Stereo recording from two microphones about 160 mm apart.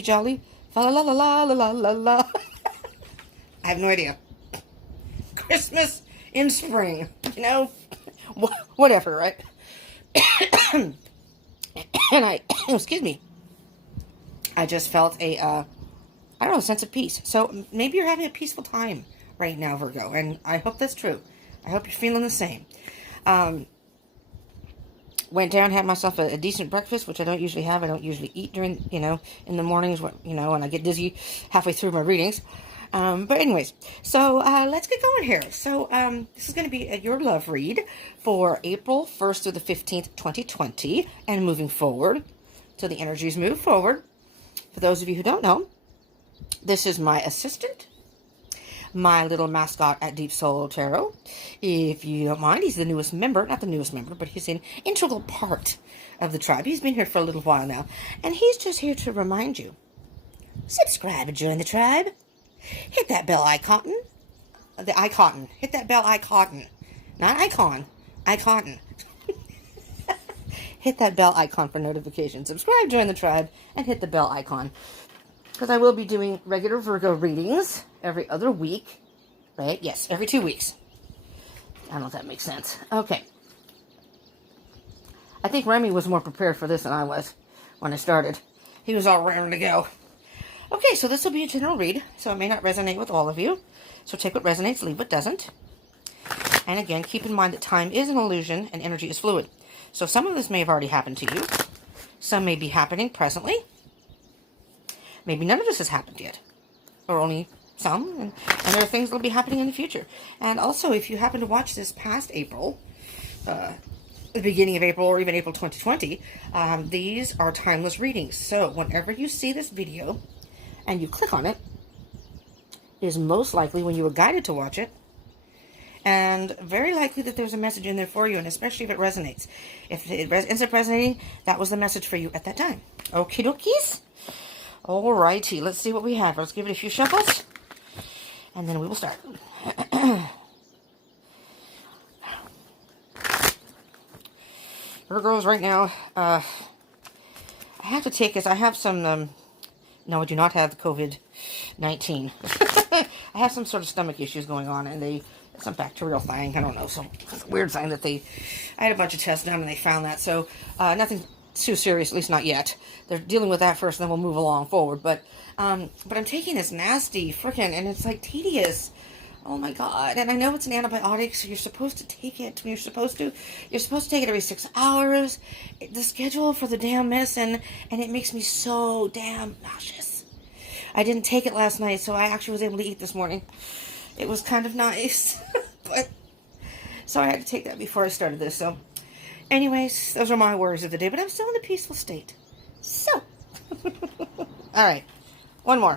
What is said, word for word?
Jolly? La la la la la la la la. I have no idea. Christmas in spring, you know? Whatever, right? And I, excuse me, I just felt a, uh, I don't know, sense of peace. So maybe you're having a peaceful time right now, Virgo, and I hope that's true. I hope you're feeling the same. Um, went down, had myself a, a decent breakfast, which I don't usually have. I don't usually eat during, you know, in the mornings, when, you know, when I get dizzy halfway through my readings. Um, but anyways, so uh, let's get going here. So um, this is going to be a, your love read for April first through the fifteenth, twenty twenty, and moving forward. So the energies move forward. For those of you who don't know, this is my assistant, my little mascot at Deep Soul Tarot. If you don't mind, he's the newest member, not the newest member, but he's an integral part of the tribe. He's been here for a little while now, and he's just here to remind you, subscribe and join the tribe. Hit that bell icon. The icon. Hit that bell icon. Not icon. Icon. Hit that bell icon for notifications. Subscribe, join the tribe, and hit the bell icon. Because I will be doing regular Virgo readings every other week. Right? Yes, every two weeks. I don't know if that makes sense. Okay. I think Remy was more prepared for this than I was when I started. He was all raring to go. Okay, so this will be a general read, so it may not resonate with all of you. So take what resonates, leave what doesn't. And again, keep in mind that time is an illusion and energy is fluid. So some of this may have already happened to you. Some may be happening presently. Maybe none of this has happened yet. Or only some. And, and there are things that will be happening in the future. And also, if you happen to watch this past April, uh, the beginning of April or even April twenty twenty, um, these are timeless readings. So whenever you see this video and you click on it, is most likely when you were guided to watch it, and very likely that there's a message in there for you, and especially if it resonates. If it res ends up resonating, that was the message for you at that time. Okie dokies. Alrighty, let's see what we have. Let's give it a few shuffles, and then we will start. Virgos, right now, uh, I have to take this. I have some... Um, No, I do not have COVID nineteen. I have some sort of stomach issues going on, and they, some bacterial thing, I don't know, some weird thing that they, I had a bunch of tests done, and they found that, so uh, nothing too serious, at least not yet. They're dealing with that first, and then we'll move along forward, but, um, but I'm taking this nasty, frickin', and it's, like, tedious. Oh, my God, and I know it's an antibiotic, so you're supposed to take it when you're supposed to. You're supposed to take it every six hours. The schedule for the damn medicine, and it makes me so damn nauseous. I didn't take it last night, so I actually was able to eat this morning. It was kind of nice, but, so I had to take that before I started this, so. Anyways, those are my worries of the day, but I'm still in a peaceful state. So, all right, one more.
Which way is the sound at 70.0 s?
45° right (ahead or behind).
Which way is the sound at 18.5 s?
45° right (ahead or behind).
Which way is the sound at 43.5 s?
45° right (ahead or behind).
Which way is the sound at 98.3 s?
50° right (ahead or behind).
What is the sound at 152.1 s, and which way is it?
Speech, 50° right (ahead or behind).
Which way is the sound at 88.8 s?
40° right (ahead or behind).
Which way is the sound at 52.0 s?
40° right (ahead or behind).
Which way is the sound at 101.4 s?
5° right (ahead or behind).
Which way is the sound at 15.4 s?
40° right (ahead or behind).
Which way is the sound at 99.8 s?
30° right (ahead or behind).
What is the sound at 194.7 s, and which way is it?
A woman's voice, 30° right (ahead or behind).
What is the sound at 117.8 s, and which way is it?
Speech, 75° right (ahead or behind).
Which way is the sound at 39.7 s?
75° right (ahead or behind).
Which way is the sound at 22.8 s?
45° right (ahead or behind).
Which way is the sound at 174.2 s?
40° right (ahead or behind).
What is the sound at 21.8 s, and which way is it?
Speech, 50° right (ahead or behind).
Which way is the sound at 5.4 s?
50° right (ahead or behind).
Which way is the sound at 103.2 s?
35° right (ahead or behind).